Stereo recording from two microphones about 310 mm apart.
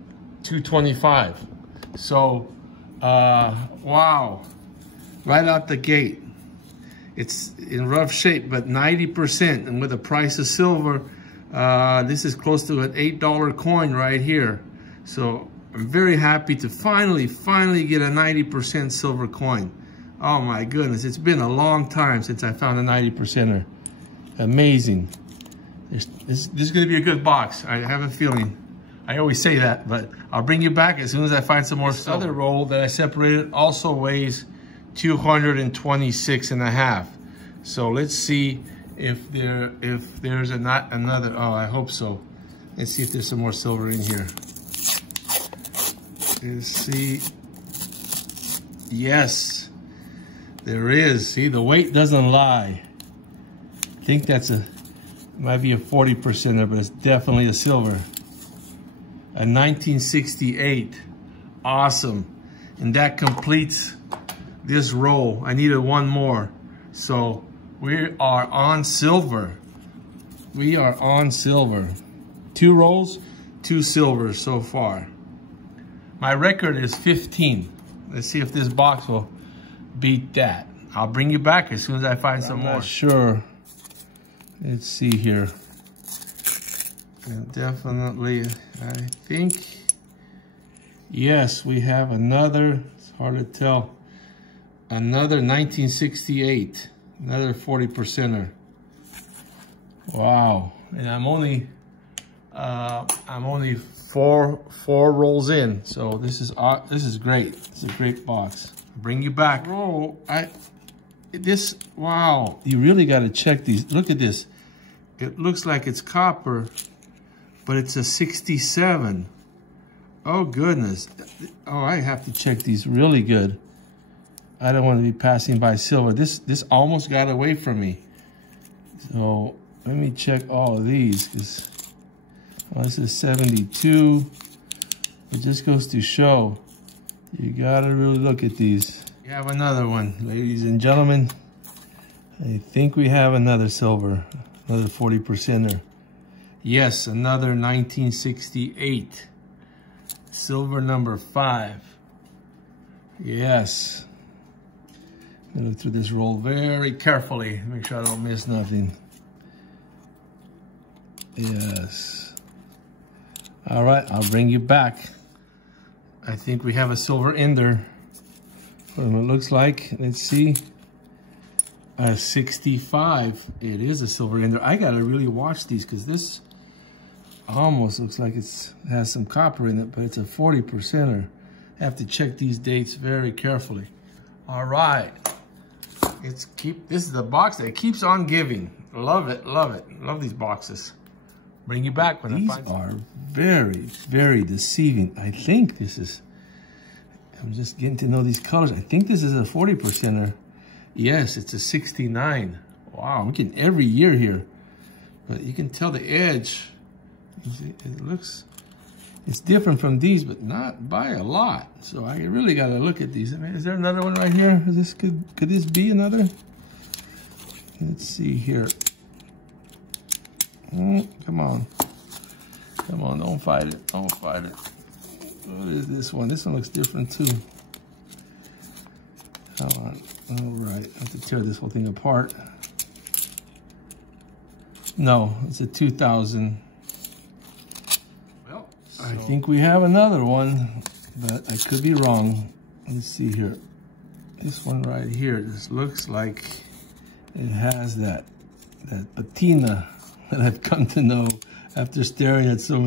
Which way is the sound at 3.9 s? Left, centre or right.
Centre.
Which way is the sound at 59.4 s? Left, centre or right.
Centre.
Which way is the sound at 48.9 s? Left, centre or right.
Centre.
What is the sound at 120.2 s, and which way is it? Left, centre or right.
Speech, centre.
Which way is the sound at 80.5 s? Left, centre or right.
Centre.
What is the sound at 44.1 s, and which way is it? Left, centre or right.
Tearing, centre.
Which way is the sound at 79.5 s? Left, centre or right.
Centre.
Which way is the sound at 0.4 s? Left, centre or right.
Centre.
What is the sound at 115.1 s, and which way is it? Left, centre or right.
Speech, centre.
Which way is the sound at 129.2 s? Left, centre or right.
Right.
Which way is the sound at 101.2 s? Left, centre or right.
Centre.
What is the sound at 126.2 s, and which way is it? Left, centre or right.
Speech, left.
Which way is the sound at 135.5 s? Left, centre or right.
Left.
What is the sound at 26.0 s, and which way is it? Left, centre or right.
Speech, left.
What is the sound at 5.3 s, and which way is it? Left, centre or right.
Speech, centre.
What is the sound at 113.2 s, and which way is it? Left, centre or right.
Speech, left.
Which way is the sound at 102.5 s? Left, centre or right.
Centre.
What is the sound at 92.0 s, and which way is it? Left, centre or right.
Speech, left.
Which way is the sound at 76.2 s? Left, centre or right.
Centre.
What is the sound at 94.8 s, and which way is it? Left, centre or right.
Speech, centre.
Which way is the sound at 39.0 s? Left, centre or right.
Centre.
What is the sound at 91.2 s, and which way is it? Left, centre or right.
Speech, left.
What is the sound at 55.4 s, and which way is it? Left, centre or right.
Speech, left.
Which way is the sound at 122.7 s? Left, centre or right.
Left.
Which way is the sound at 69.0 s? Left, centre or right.
Centre.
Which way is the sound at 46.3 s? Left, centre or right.
Centre.